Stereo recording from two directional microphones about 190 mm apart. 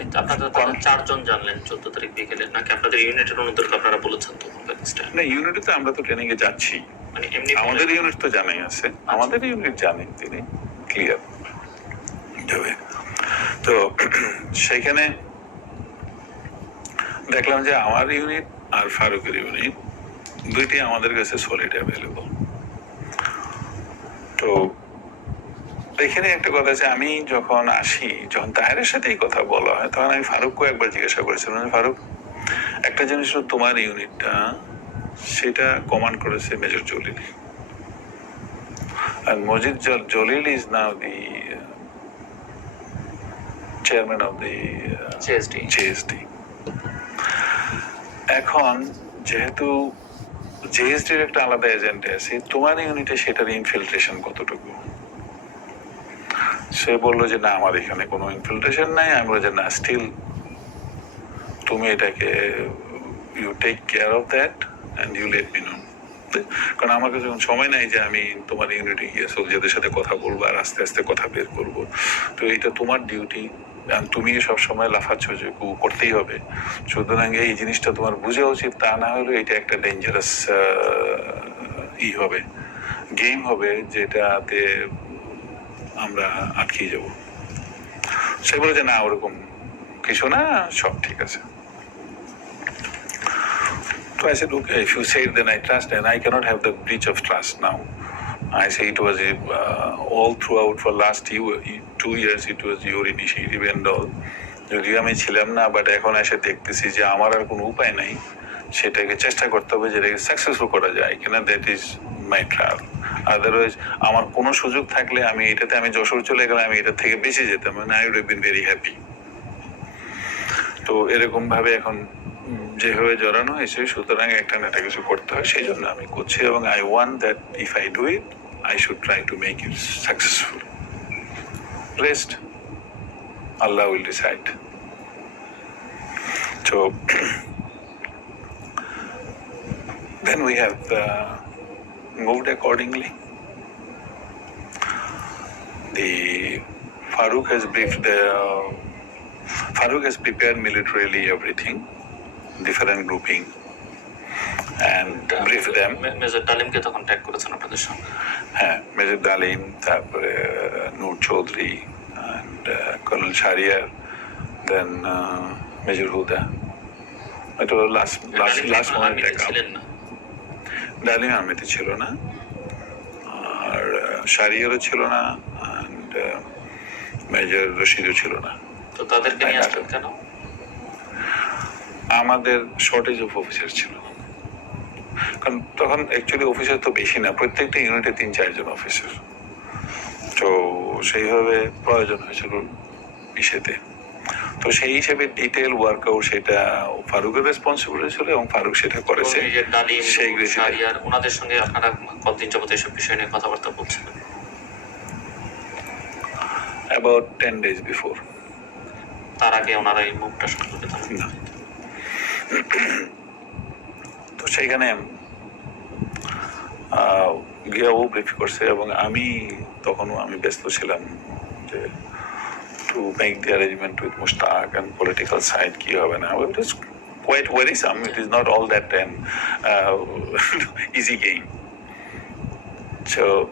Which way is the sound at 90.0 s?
50° left (ahead or behind).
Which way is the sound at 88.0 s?
50° left (ahead or behind).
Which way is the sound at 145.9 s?
55° left (ahead or behind).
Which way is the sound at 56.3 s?
50° left (ahead or behind).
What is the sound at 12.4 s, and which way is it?
Speech, 50° left (ahead or behind).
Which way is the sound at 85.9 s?
55° left (ahead or behind).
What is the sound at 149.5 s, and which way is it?
A man's voice, 55° left (ahead or behind).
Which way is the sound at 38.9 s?
50° left (ahead or behind).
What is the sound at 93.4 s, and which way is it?
Speech, 50° left (ahead or behind).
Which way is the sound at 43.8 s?
50° left (ahead or behind).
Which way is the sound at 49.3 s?
50° left (ahead or behind).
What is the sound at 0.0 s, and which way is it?
A man's voice, 50° left (ahead or behind).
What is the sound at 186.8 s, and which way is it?
Speech, 50° left (ahead or behind).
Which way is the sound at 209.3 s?
50° left (ahead or behind).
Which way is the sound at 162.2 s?
50° left (ahead or behind).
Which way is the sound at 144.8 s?
50° left (ahead or behind).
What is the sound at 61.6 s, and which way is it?
Speech, 50° left (ahead or behind).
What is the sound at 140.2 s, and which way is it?
A man's voice, 55° left (ahead or behind).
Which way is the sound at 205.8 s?
50° left (ahead or behind).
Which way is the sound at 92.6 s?
50° left (ahead or behind).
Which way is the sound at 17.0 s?
50° left (ahead or behind).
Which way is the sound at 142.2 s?
50° left (ahead or behind).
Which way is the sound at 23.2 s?
50° left (ahead or behind).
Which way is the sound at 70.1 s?
50° left (ahead or behind).